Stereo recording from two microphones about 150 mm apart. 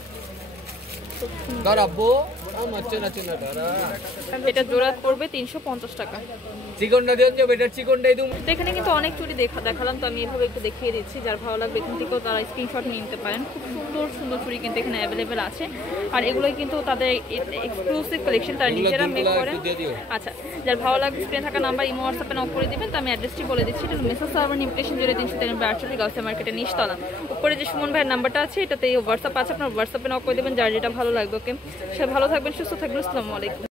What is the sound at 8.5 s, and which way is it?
Speech, 15° left (ahead or behind).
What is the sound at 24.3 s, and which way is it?
A woman's voice, 25° left (ahead or behind).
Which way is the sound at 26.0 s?
5° right (ahead or behind).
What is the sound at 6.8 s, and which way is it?
A man's voice, 90° right.